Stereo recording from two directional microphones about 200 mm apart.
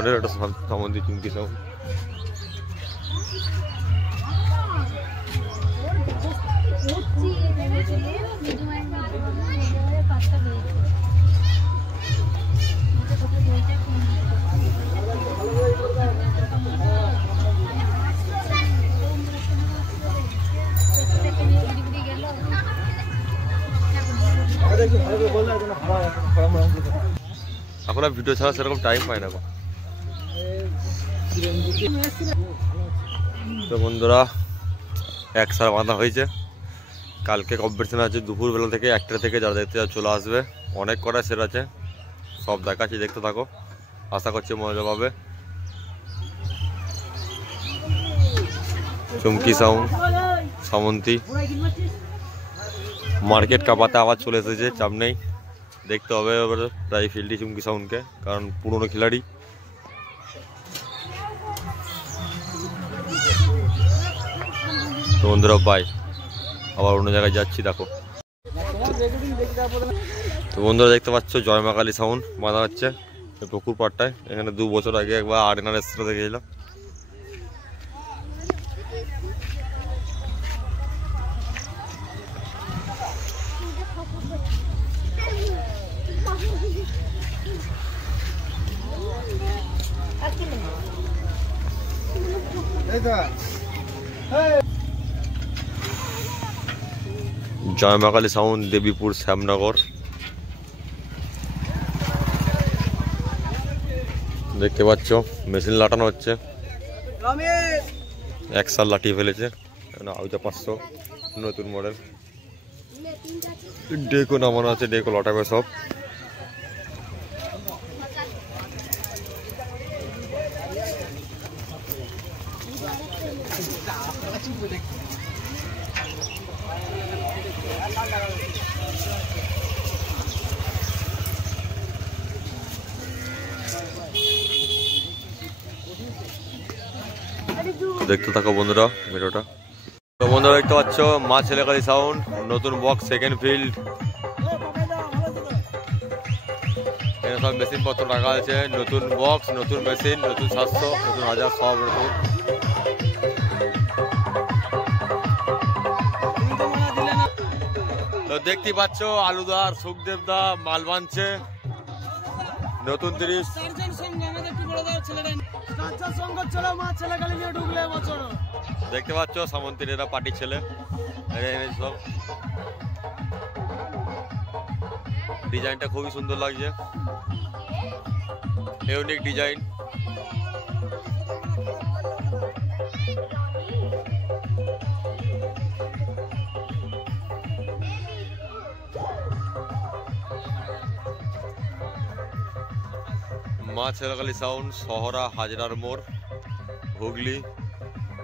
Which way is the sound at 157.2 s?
50° right (ahead or behind).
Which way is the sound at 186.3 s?
40° right (ahead or behind).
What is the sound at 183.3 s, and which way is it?
Music, 45° right (ahead or behind).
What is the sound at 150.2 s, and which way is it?
Music, 35° left (ahead or behind).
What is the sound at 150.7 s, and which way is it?
Speech, 45° left (ahead or behind).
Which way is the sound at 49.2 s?
10° left (ahead or behind).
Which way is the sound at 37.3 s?
10° left (ahead or behind).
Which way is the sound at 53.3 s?
25° left (ahead or behind).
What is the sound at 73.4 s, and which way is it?
Speech, 25° left (ahead or behind).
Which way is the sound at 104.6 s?
25° left (ahead or behind).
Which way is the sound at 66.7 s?
10° left (ahead or behind).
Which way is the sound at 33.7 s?
20° left (ahead or behind).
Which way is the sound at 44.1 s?
10° left (ahead or behind).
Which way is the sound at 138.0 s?
10° left (ahead or behind).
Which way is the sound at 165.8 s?
20° left (ahead or behind).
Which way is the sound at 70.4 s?
Centre (ahead or behind).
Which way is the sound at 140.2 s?
Centre (ahead or behind).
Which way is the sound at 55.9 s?
5° left (ahead or behind).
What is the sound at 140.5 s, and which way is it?
A man's voice, 15° left (ahead or behind).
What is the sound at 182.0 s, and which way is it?
Music, 25° right (ahead or behind).